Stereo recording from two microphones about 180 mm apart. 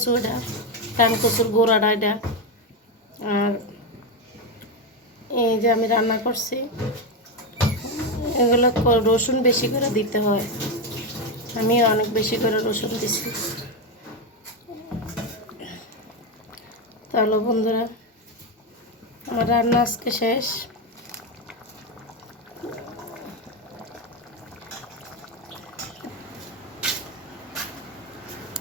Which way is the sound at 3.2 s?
45° left (ahead or behind).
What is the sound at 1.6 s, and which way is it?
Speech, 45° left (ahead or behind).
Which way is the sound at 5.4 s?
50° left (ahead or behind).